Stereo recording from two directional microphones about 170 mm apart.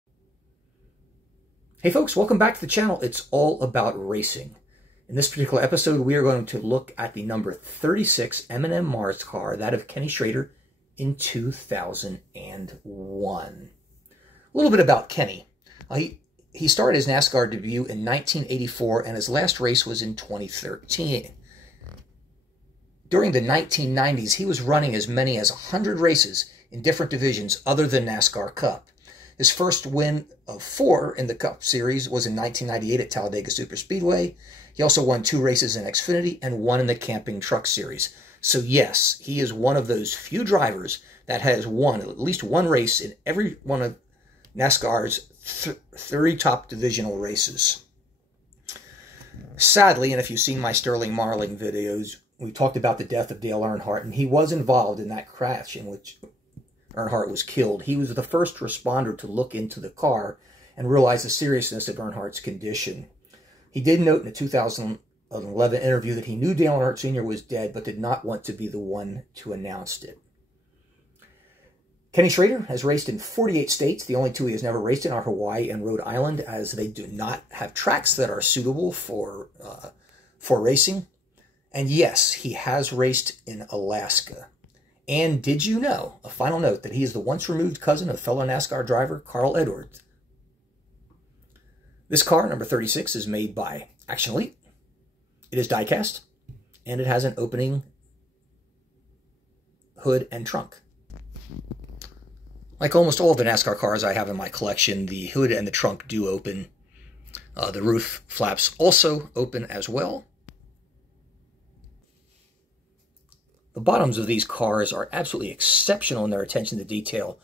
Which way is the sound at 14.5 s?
10° right (ahead or behind).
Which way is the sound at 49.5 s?
15° right (ahead or behind).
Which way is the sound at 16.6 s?
20° right (ahead or behind).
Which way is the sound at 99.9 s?
15° right (ahead or behind).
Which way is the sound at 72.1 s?
20° right (ahead or behind).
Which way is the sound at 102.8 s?
15° right (ahead or behind).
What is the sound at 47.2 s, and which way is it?
Speech, 25° right (ahead or behind).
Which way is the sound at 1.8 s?
10° right (ahead or behind).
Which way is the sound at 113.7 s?
5° right (ahead or behind).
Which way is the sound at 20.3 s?
5° right (ahead or behind).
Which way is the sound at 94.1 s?
15° right (ahead or behind).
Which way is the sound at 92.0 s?
15° right (ahead or behind).